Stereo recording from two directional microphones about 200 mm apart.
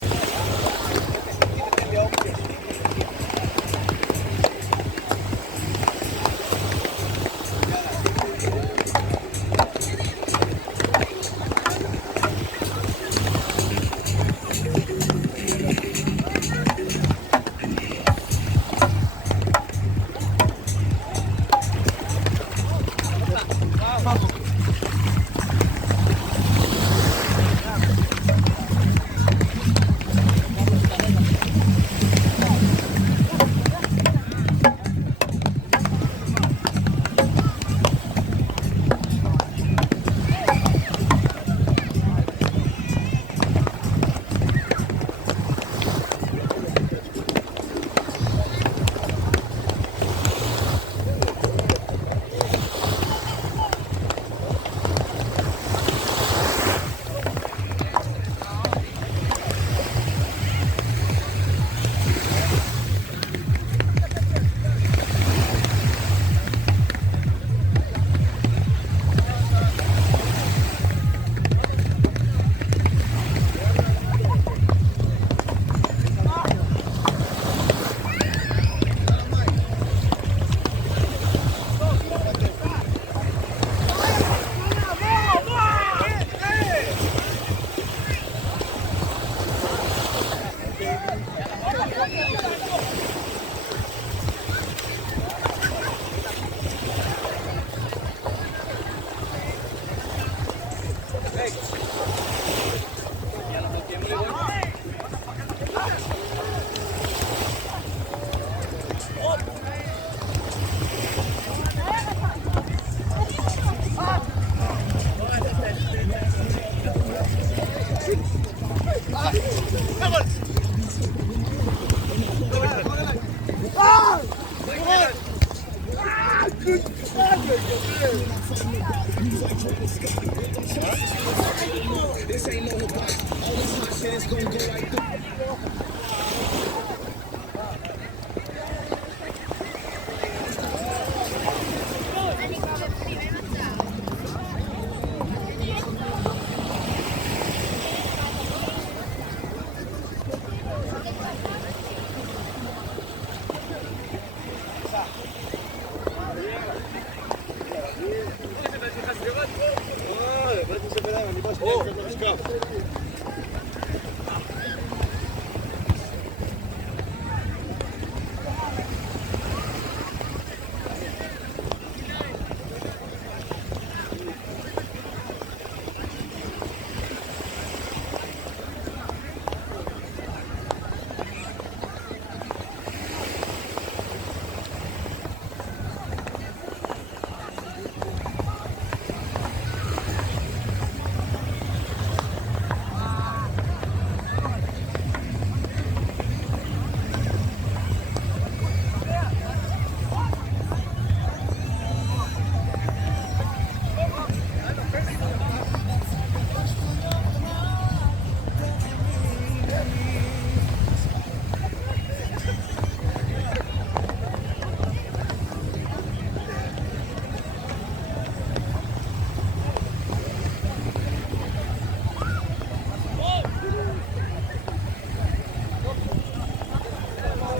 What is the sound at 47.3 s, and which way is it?
Run, 25° left (ahead or behind).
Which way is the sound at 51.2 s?
25° left (ahead or behind).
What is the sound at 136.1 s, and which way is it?
Boat, 35° right (ahead or behind).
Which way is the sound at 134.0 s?
55° left (ahead or behind).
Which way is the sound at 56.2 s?
20° right (ahead or behind).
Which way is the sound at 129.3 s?
35° left (ahead or behind).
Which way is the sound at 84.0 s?
20° right (ahead or behind).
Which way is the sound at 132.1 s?
55° left (ahead or behind).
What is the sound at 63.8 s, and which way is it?
Music, 55° right (ahead or behind).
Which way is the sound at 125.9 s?
55° left (ahead or behind).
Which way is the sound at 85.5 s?
5° right (ahead or behind).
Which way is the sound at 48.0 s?
50° left (ahead or behind).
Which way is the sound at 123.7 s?
25° left (ahead or behind).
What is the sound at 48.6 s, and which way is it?
Run, 45° left (ahead or behind).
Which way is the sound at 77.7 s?
45° left (ahead or behind).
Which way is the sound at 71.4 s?
55° right (ahead or behind).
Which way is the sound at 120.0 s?
Centre (ahead or behind).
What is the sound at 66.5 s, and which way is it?
Music, 55° right (ahead or behind).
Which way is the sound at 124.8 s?
35° left (ahead or behind).